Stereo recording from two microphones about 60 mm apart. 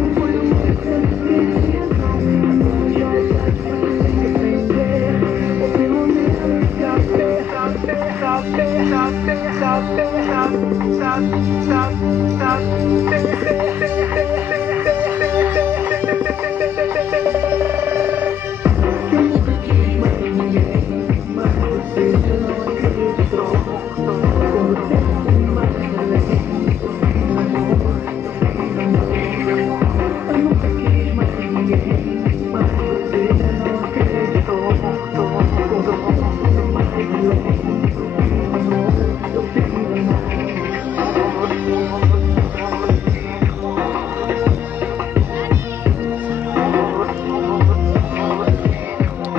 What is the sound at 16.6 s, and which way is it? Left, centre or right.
Music, right.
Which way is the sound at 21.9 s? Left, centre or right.
Right.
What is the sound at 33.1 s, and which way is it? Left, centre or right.
Music, right.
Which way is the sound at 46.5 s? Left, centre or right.
Right.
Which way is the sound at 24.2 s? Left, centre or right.
Right.